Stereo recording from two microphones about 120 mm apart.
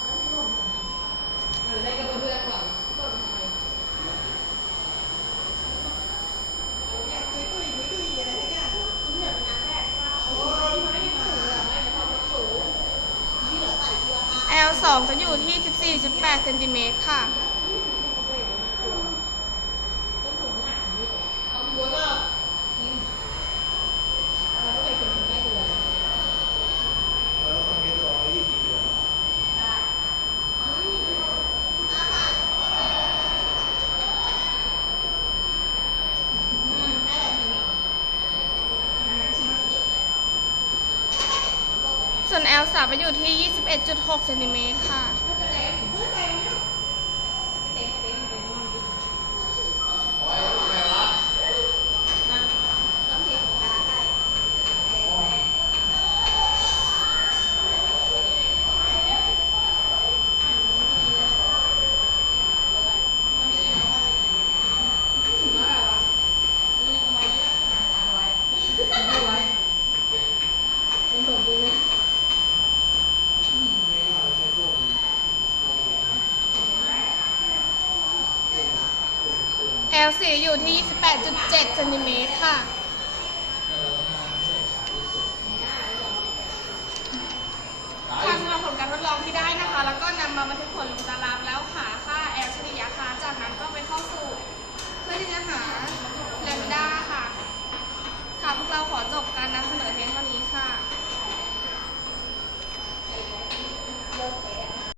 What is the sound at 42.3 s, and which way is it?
Speech, 15° right (ahead or behind).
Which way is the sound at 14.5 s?
15° right (ahead or behind).